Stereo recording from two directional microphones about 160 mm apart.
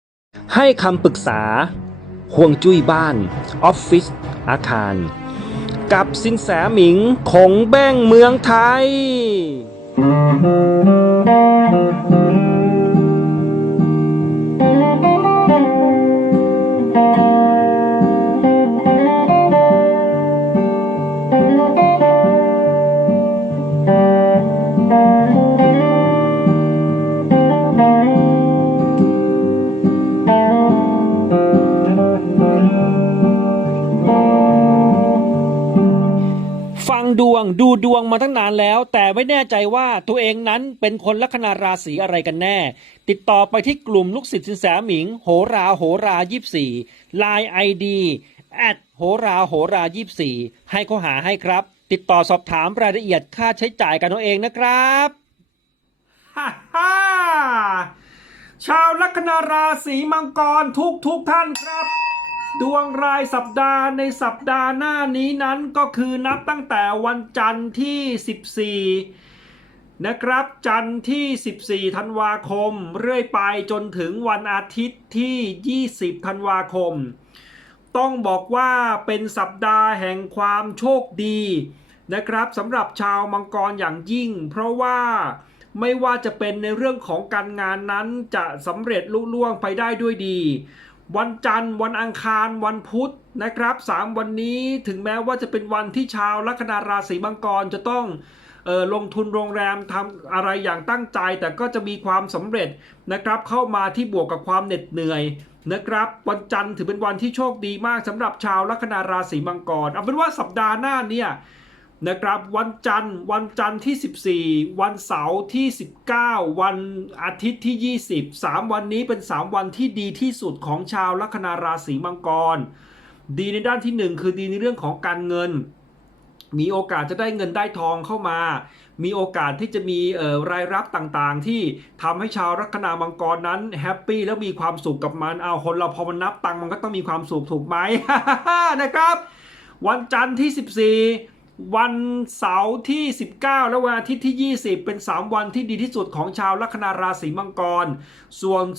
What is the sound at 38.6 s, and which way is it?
Speech, 40° right (ahead or behind).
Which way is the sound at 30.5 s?
20° left (ahead or behind).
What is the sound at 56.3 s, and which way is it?
Speech, 10° right (ahead or behind).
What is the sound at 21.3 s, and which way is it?
Guitar, 60° left (ahead or behind).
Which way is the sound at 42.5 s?
40° right (ahead or behind).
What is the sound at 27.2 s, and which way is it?
Music, 55° left (ahead or behind).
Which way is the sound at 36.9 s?
35° right (ahead or behind).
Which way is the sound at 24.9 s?
25° left (ahead or behind).